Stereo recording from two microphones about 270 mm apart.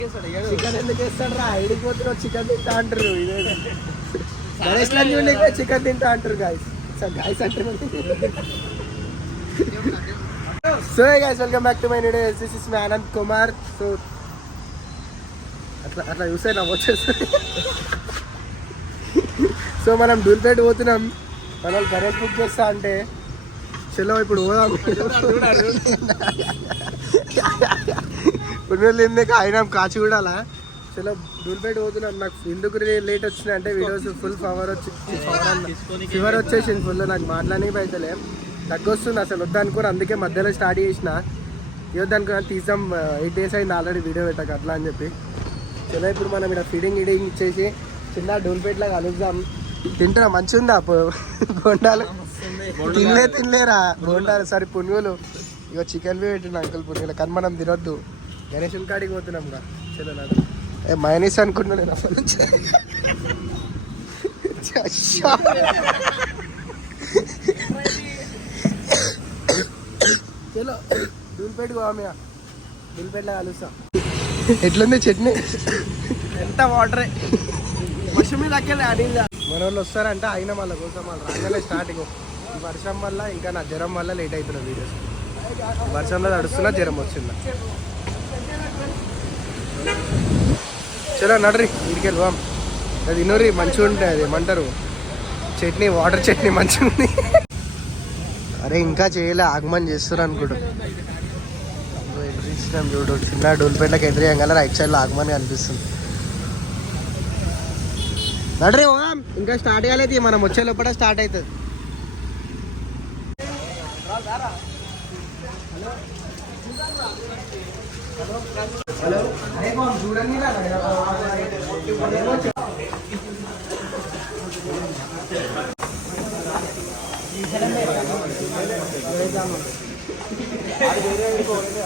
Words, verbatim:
chicken ఎందుకు వేస్తాడు రా ఐడిపోతున్నా చికెన్ తింటా అంటారు ఇదే గణేష్ లంజుండి చికెన్ తింటా అంటారు గాయస్ సార్ గాయస్ అంటారు so guys welcome back to my new day this is my Anant Kumar so అట్లా అట్లా చూస్తే నా వచ్చేస్తుంది సో మనం డూల్పేట పోతున్నాం మన వాళ్ళు కరెంట్ బుక్ చేస్తా అంటే చలో ఇప్పుడు పోదాం పుణ్యులు ఎందుకు అయినాం కాచిగూడాలా చలో డూల్పేట పోతున్నాం నాకు ఎందుకు లేట్ వచ్చినాయి అంటే వీడియోస్ ఫుల్ పవర్ వచ్చి ఫీవర్ వచ్చేసింది ఫుల్ నాకు మాట్లాడడానికి అయితేలే తగ్గొస్తుంది అసలు వద్దనుకోరు అందుకే మధ్యలో స్టార్ట్ చేసిన ఇవద్దనుకున్నా తీసాం ఎయిట్ డేస్ అయింది ఆల్రెడీ వీడియో పెట్టాక అట్లా అని చెప్పి చలో ఇప్పుడు మనం ఇక్కడ ఫీడింగ్ గిడింగ్ ఇచ్చేసి చిన్న డూల్పేటలో కలుద్దాం తింటారా మంచిగా ఉందా బోండాలు తినలే తినలేరా బోండాలు సరే పునుగులు ఇక చికెన్ బి పెట్టిన అంకుల్ పునుగులు కానీ మనం తినొద్దు గణేషన్ కాడికి పోతున్నాం రా చలో నాకు ఏ మైనస్ అనుకున్నా నేను అసలు చలో డూల్పేట పోవామియా డూల్పేటలో కలుస్తాం ఎట్లుంది చట్నీ ఎంత వాటరే వర్షం మీద అక్కలే అడిగిందా మన వాళ్ళు వస్తారంటే అయినా వాళ్ళ కోసం వాళ్ళు రాగానే స్టార్టింగ్ ఈ వర్షం వల్ల ఇంకా నా జ్వరం వల్ల లేట్ అవుతున్నా వీడియోస్ వర్షంలో నడుస్తున్నా జ్వరం వచ్చిందా చలో నడరి ఇంటికి వెళ్ళిపోం అది ఇన్నోరి మంచిగా ఉంటాయి అది ఏమంటారు చట్నీ వాటర్ చట్నీ మంచిగా ఉంది అరే ఇంకా చేయలే ఆగమని చేస్తారు అనుకుంటా ఎదురిస్తున్నాం చూడు చిన్న డూల్పేటలకు ఎదురేయంగా రైట్ సైడ్లో ఆగమని అనిపిస్తుంది నడరే ఇంకా స్టార్ట్ కాలేదు మనం వచ్చే లోపల స్టార్ట్ అవుతుంది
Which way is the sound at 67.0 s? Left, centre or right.
Centre.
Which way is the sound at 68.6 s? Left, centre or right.
Centre.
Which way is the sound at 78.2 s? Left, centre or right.
Centre.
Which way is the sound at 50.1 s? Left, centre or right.
Centre.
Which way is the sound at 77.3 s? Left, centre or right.
Centre.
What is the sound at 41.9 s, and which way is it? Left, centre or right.
Speech, centre.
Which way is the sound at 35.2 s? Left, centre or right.
Left.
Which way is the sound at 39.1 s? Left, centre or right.
Centre.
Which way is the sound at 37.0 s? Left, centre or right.
Centre.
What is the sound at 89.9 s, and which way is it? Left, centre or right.
Toot, centre.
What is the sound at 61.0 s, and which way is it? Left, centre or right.
Speech, centre.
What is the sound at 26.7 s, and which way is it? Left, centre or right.
Speech, centre.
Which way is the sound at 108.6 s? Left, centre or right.
Centre.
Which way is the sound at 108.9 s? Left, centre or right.
Left.